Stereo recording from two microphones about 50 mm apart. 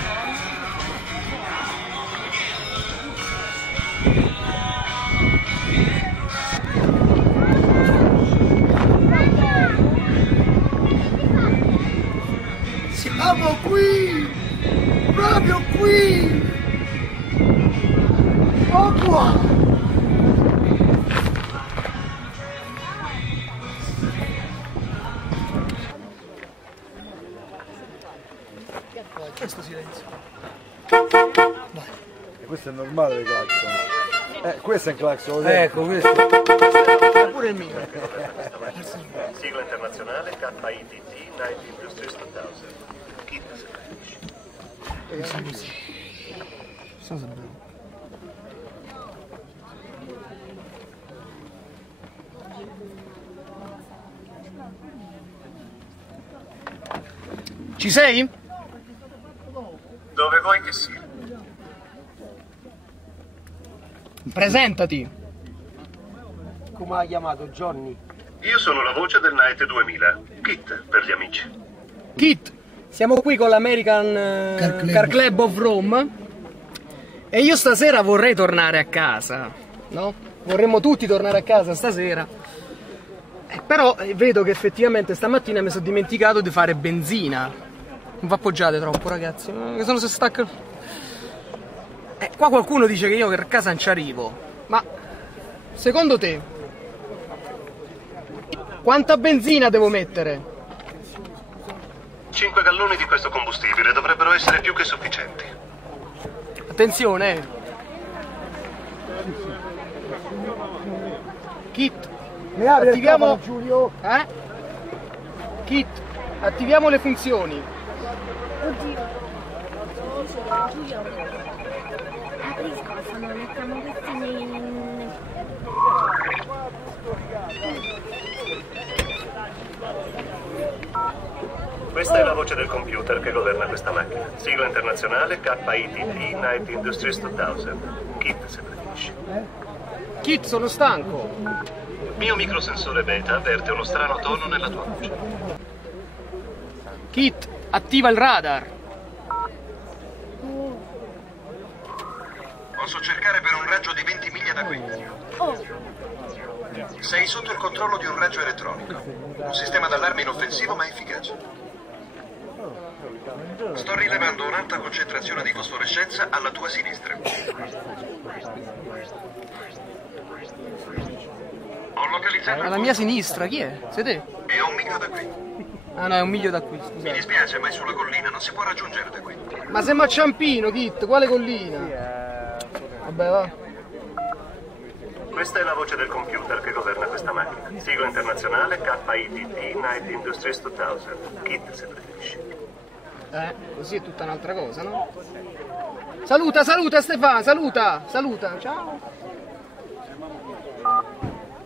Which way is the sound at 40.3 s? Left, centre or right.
Left.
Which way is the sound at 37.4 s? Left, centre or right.
Centre.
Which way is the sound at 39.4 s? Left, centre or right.
Left.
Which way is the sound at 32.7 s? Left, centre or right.
Right.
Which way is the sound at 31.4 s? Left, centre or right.
Left.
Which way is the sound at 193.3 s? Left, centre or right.
Centre.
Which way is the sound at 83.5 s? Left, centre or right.
Centre.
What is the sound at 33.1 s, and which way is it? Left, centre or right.
Speech, centre.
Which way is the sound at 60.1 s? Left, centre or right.
Centre.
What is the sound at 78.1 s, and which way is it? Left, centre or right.
Speech, right.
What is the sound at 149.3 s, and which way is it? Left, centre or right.
Telephone dialing, left.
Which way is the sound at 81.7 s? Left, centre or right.
Right.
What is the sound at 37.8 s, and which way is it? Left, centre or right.
Speech, right.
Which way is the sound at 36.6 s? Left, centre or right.
Left.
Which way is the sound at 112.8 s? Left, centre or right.
Centre.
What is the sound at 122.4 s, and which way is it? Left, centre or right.
Speech, right.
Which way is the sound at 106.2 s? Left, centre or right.
Right.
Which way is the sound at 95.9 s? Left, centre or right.
Right.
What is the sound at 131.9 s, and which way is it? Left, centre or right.
Speech, left.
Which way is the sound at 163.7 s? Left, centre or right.
Centre.